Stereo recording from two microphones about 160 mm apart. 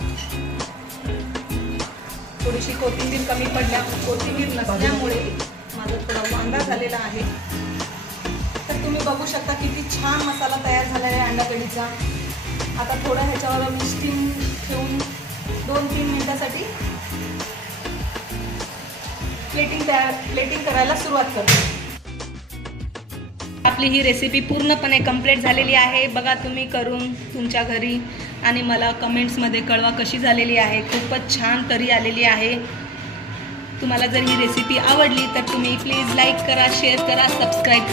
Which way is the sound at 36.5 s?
70° left (ahead or behind).